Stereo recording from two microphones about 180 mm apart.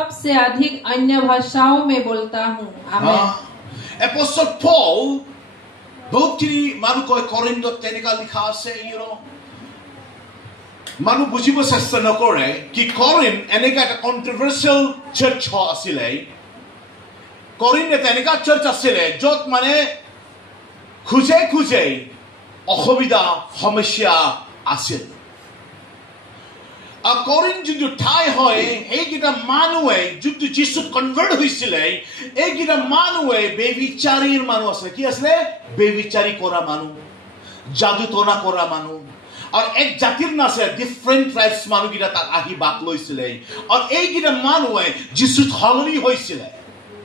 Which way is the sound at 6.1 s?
25° left (ahead or behind).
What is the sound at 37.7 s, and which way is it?
A man's voice, 25° left (ahead or behind).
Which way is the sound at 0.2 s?
25° left (ahead or behind).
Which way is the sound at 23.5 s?
25° left (ahead or behind).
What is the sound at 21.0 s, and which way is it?
A man's voice, 25° left (ahead or behind).